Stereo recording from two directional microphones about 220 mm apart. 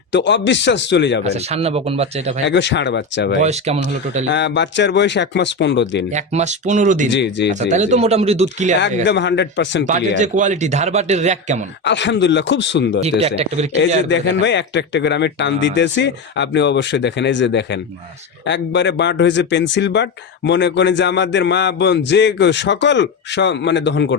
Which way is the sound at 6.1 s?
30° right (ahead or behind).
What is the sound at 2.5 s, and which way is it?
Speech, 55° left (ahead or behind).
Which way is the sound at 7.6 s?
30° right (ahead or behind).